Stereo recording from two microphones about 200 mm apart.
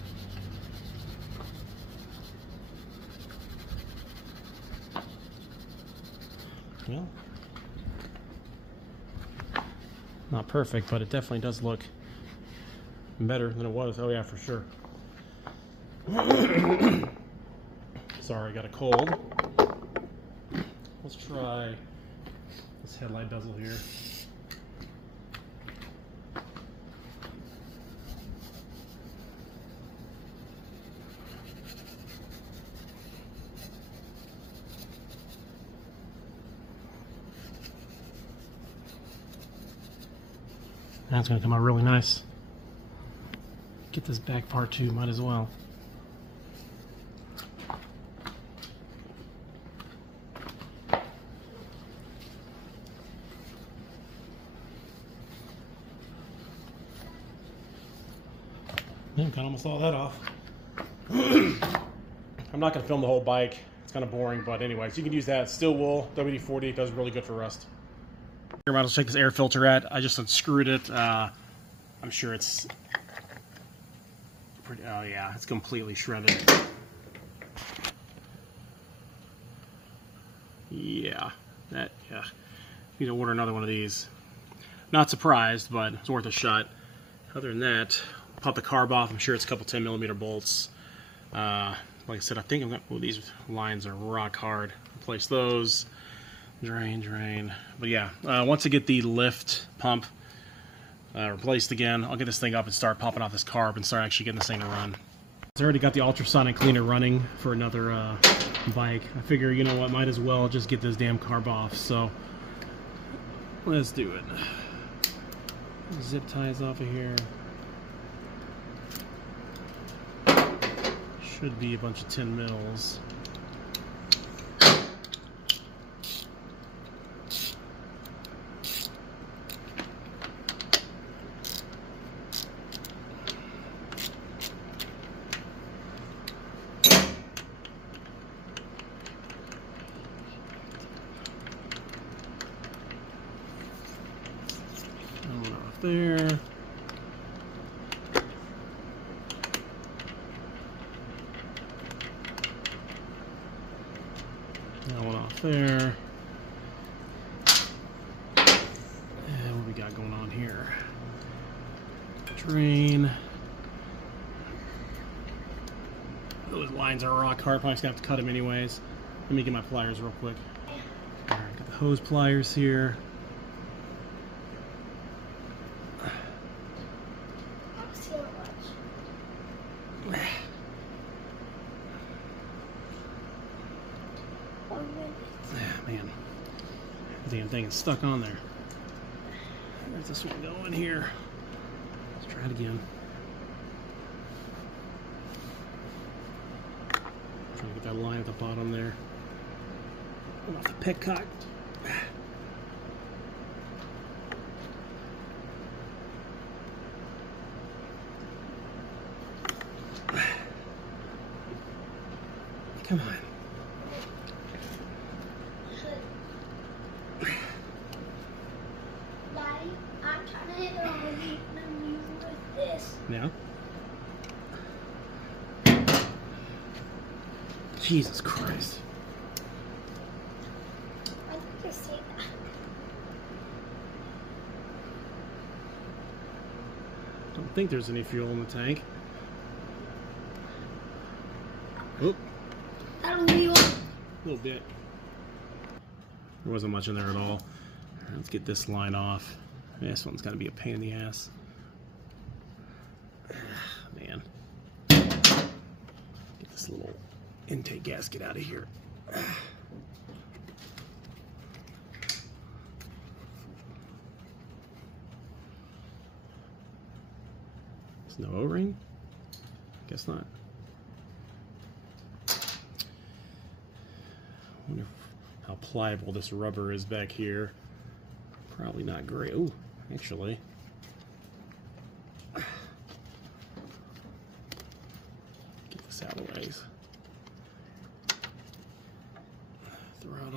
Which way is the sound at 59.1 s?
30° left (ahead or behind).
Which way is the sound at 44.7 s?
25° left (ahead or behind).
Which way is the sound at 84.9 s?
5° left (ahead or behind).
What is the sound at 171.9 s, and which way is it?
Speech, 60° right (ahead or behind).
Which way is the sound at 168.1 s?
50° right (ahead or behind).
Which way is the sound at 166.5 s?
45° right (ahead or behind).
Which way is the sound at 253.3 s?
65° right (ahead or behind).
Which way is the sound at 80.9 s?
Centre (ahead or behind).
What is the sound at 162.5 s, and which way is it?
Speech, 50° right (ahead or behind).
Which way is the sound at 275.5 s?
40° right (ahead or behind).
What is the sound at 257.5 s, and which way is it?
Speech, 40° right (ahead or behind).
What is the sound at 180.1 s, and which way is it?
Cat, 50° right (ahead or behind).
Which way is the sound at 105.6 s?
45° right (ahead or behind).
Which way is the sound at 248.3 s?
50° right (ahead or behind).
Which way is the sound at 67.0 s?
5° left (ahead or behind).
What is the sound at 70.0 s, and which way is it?
Speech, 5° left (ahead or behind).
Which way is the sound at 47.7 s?
20° left (ahead or behind).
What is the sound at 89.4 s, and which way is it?
Speech, centre (ahead or behind).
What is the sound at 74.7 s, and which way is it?
Speech, 10° right (ahead or behind).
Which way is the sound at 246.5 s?
55° right (ahead or behind).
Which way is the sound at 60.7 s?
10° left (ahead or behind).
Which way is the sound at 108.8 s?
75° right (ahead or behind).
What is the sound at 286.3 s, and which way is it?
Typing, 35° right (ahead or behind).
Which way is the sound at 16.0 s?
10° left (ahead or behind).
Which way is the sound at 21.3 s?
25° right (ahead or behind).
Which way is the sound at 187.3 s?
45° right (ahead or behind).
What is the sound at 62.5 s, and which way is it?
Speech, centre (ahead or behind).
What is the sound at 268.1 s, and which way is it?
Speech, 45° right (ahead or behind).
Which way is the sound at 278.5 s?
45° right (ahead or behind).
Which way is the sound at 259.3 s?
40° right (ahead or behind).